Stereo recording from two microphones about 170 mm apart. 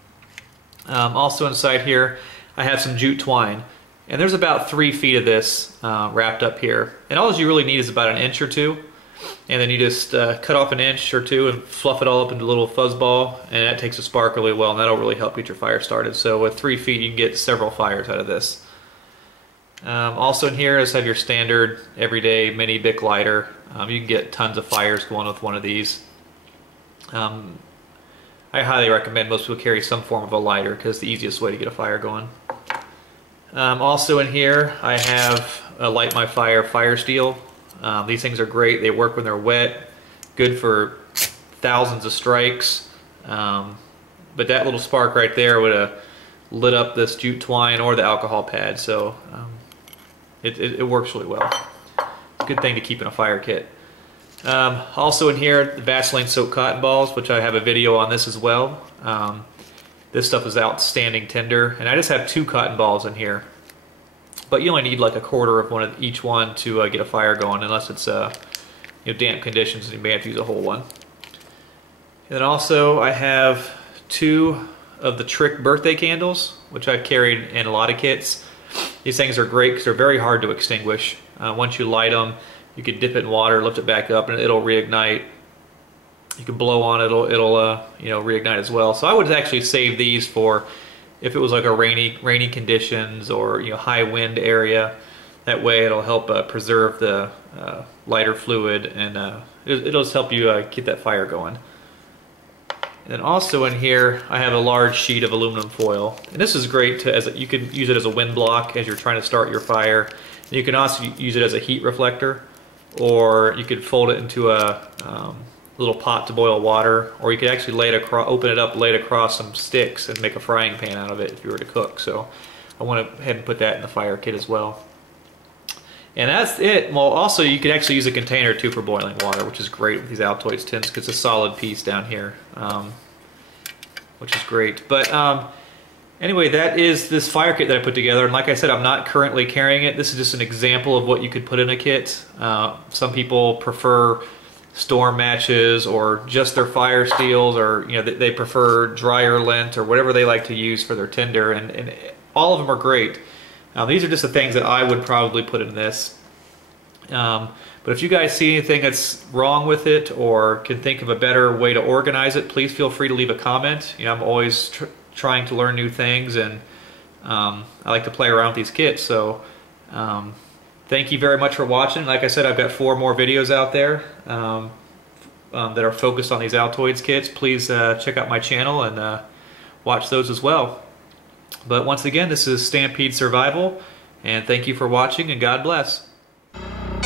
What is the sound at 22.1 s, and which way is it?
Speech, 45° right (ahead or behind).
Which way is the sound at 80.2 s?
45° right (ahead or behind).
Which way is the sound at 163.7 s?
10° right (ahead or behind).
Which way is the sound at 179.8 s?
5° right (ahead or behind).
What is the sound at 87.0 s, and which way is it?
Speech, 45° right (ahead or behind).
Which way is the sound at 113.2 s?
45° right (ahead or behind).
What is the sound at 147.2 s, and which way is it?
Speech, 45° right (ahead or behind).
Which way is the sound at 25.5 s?
45° right (ahead or behind).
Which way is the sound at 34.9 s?
Centre (ahead or behind).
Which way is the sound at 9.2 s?
5° right (ahead or behind).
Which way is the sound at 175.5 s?
10° right (ahead or behind).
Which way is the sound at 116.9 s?
45° right (ahead or behind).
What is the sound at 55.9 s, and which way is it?
Speech, 5° right (ahead or behind).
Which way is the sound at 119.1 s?
10° right (ahead or behind).